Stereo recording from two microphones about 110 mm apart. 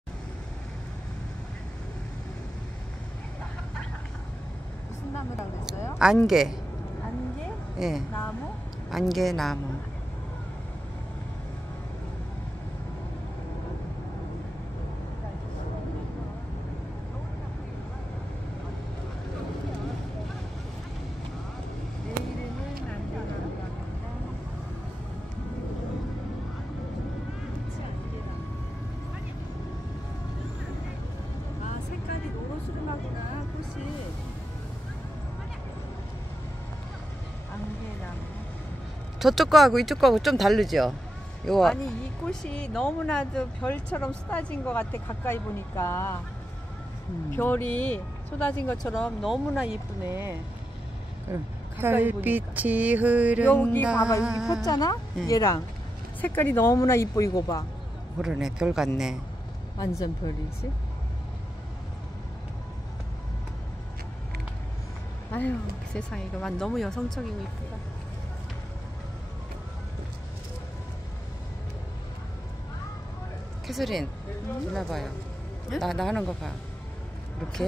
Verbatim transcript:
무슨 나무라고 그랬어요? 안개. 안개? 예. 나무? 안개 나무. 저쪽 거하고 이쪽 거하고 좀 다르죠? 요거. 아니 이 꽃이 너무나도 별처럼 쏟아진 것 같아. 가까이 보니까 음. 별이 쏟아진 것처럼 너무나 예쁘네. 응. 별빛이 흐른다. 여기 봐봐, 여기 폈잖아? 응. 얘랑 색깔이 너무나 이뻐. 이거 봐. 그러네, 별 같네. 완전 별이지. 아유 세상에, 이거 너무 여성적이고 이쁘다. 캐서린, 음? 일로 와봐요. 응? 나, 나 하는 거 봐. 이렇게.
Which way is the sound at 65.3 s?
15° left (ahead or behind).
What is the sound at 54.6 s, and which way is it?
Speech, 35° left (ahead or behind).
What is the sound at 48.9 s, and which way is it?
Speech, centre (ahead or behind).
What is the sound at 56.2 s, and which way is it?
Speech, 20° left (ahead or behind).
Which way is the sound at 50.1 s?
25° right (ahead or behind).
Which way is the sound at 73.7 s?
Centre (ahead or behind).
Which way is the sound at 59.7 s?
35° left (ahead or behind).